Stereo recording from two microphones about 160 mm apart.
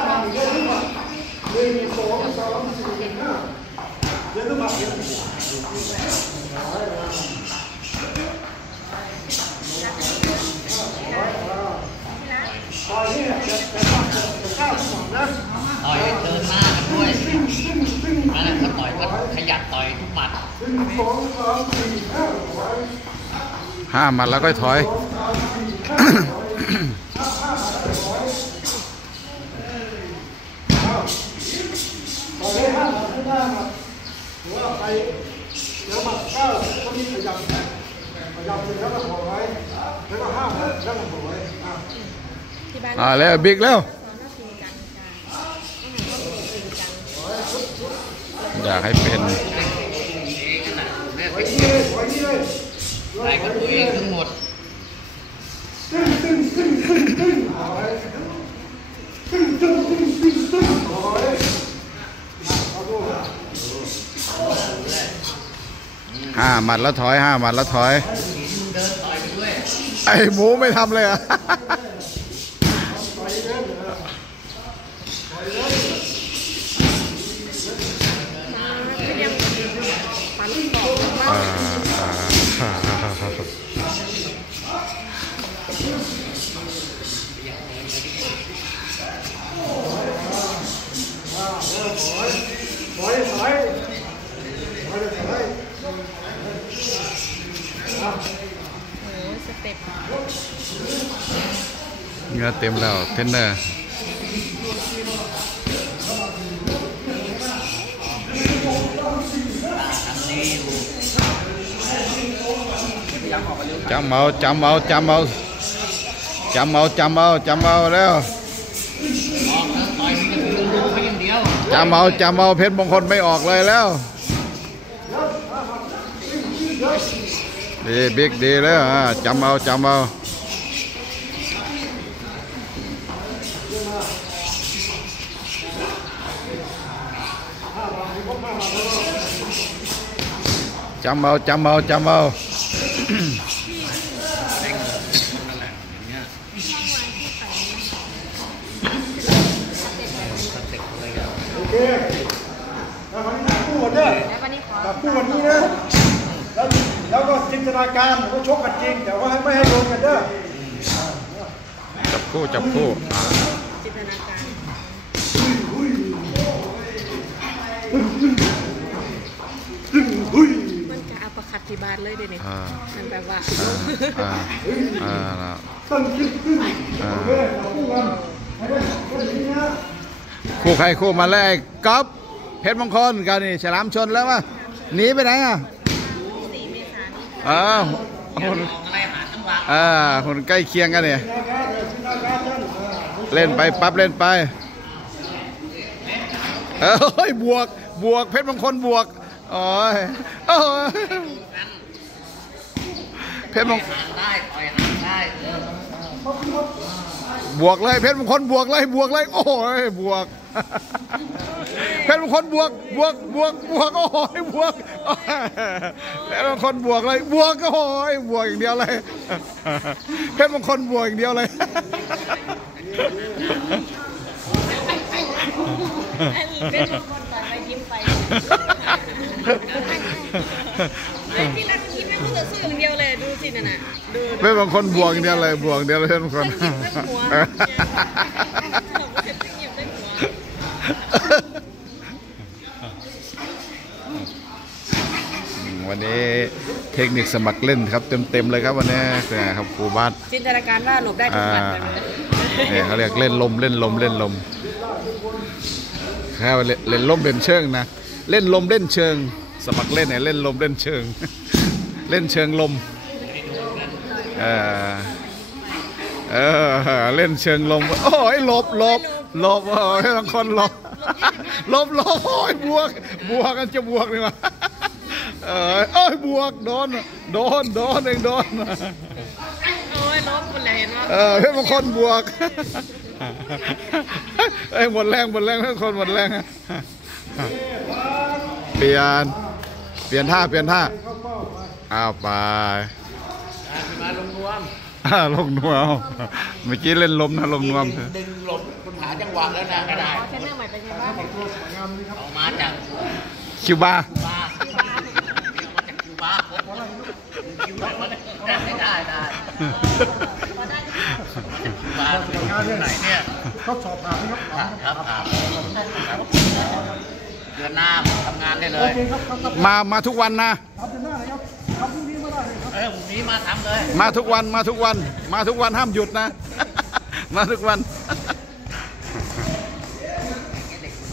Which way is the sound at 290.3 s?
20° right (ahead or behind).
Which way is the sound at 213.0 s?
10° right (ahead or behind).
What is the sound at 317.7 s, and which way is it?
Speech, 25° right (ahead or behind).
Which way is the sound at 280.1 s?
90° right.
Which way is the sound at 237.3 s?
20° right (ahead or behind).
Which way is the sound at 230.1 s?
10° right (ahead or behind).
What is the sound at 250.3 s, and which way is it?
Speech, 90° right.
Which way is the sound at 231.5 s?
90° right.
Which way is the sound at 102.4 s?
5° right (ahead or behind).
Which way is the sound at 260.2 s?
10° right (ahead or behind).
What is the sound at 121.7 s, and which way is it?
A man's voice, 5° right (ahead or behind).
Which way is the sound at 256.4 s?
20° right (ahead or behind).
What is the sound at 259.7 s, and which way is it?
Speech, 10° right (ahead or behind).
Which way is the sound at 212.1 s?
5° right (ahead or behind).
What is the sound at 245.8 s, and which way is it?
Speech, 10° right (ahead or behind).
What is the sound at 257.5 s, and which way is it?
A man's voice, 20° right (ahead or behind).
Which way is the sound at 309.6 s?
5° right (ahead or behind).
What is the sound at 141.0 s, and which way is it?
A man's voice, 15° right (ahead or behind).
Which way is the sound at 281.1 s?
15° right (ahead or behind).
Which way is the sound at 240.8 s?
20° right (ahead or behind).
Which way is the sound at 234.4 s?
25° right (ahead or behind).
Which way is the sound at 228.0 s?
5° right (ahead or behind).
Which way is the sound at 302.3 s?
20° right (ahead or behind).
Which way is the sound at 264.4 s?
10° right (ahead or behind).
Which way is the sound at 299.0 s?
65° right (ahead or behind).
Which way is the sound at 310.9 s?
5° right (ahead or behind).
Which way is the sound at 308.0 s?
20° right (ahead or behind).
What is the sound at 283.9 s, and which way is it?
A man's voice, 5° right (ahead or behind).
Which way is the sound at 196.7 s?
10° right (ahead or behind).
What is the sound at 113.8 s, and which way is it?
Speech, centre (ahead or behind).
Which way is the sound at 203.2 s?
20° right (ahead or behind).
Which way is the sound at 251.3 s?
10° right (ahead or behind).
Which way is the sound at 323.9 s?
10° right (ahead or behind).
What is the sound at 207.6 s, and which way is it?
A man's voice, 20° right (ahead or behind).